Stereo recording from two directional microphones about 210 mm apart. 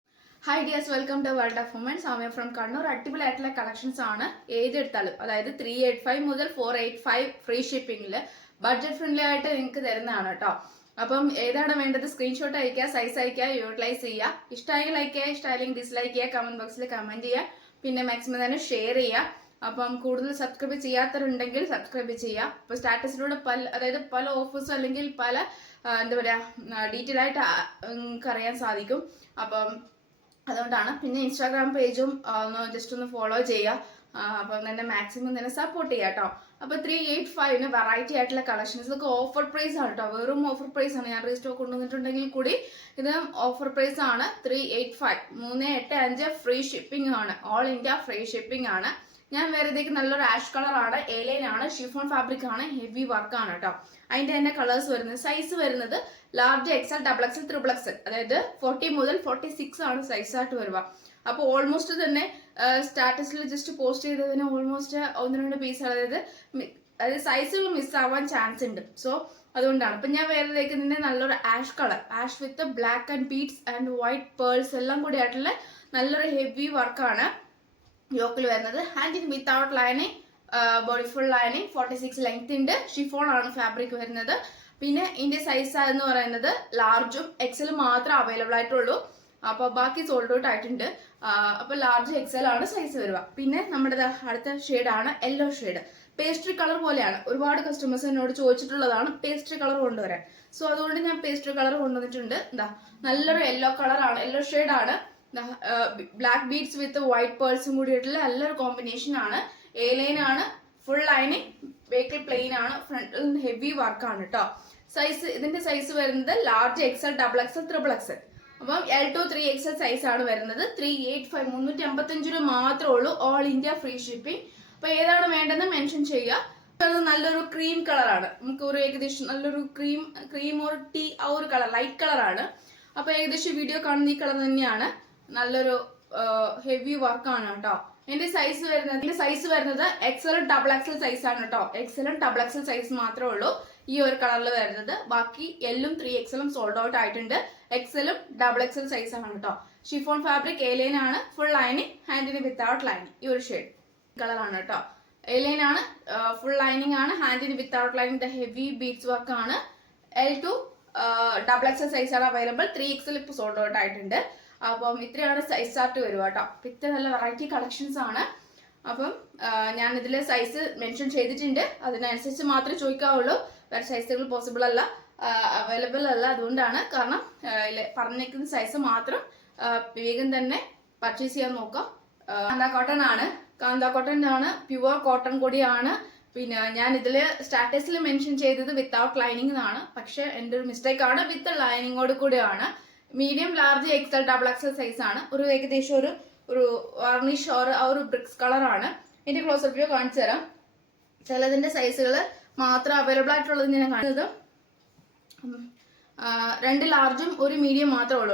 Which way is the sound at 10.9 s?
15° right (ahead or behind).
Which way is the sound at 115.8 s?
20° right (ahead or behind).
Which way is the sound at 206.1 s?
15° right (ahead or behind).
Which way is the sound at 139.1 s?
20° right (ahead or behind).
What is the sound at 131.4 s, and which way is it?
A woman's voice, 20° right (ahead or behind).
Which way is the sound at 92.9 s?
15° right (ahead or behind).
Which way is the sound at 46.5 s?
15° right (ahead or behind).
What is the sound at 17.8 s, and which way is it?
A woman's voice, 20° right (ahead or behind).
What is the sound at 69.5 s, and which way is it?
Speech, 15° right (ahead or behind).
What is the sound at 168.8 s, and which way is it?
A woman's voice, 15° right (ahead or behind).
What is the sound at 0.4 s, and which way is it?
A woman's voice, 20° right (ahead or behind).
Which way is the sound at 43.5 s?
15° right (ahead or behind).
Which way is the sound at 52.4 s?
20° right (ahead or behind).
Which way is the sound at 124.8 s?
15° right (ahead or behind).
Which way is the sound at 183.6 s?
20° right (ahead or behind).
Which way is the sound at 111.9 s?
15° right (ahead or behind).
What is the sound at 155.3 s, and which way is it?
A woman's voice, 20° right (ahead or behind).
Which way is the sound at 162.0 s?
20° right (ahead or behind).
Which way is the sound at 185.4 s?
20° right (ahead or behind).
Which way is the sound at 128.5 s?
20° right (ahead or behind).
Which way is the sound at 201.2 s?
15° right (ahead or behind).